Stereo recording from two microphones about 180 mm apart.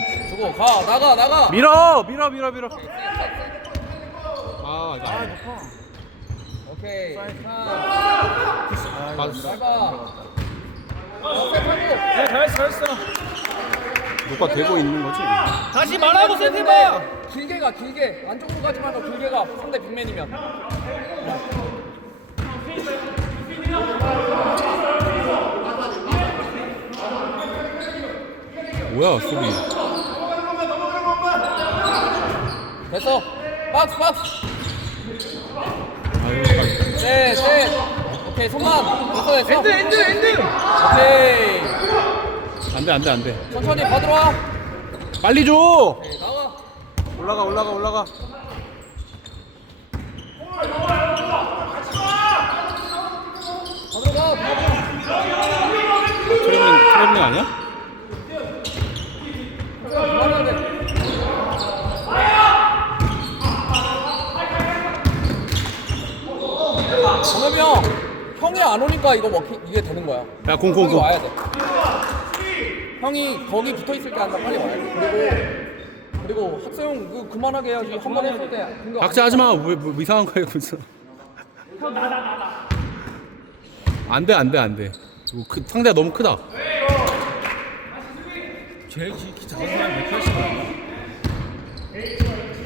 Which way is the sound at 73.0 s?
25° left (ahead or behind).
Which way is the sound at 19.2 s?
35° left (ahead or behind).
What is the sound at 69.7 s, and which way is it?
A man's voice, 35° left (ahead or behind).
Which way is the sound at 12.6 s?
45° right (ahead or behind).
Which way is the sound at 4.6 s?
35° left (ahead or behind).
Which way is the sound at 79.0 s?
55° right (ahead or behind).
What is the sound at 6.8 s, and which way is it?
A man's voice, 60° left (ahead or behind).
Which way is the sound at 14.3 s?
25° left (ahead or behind).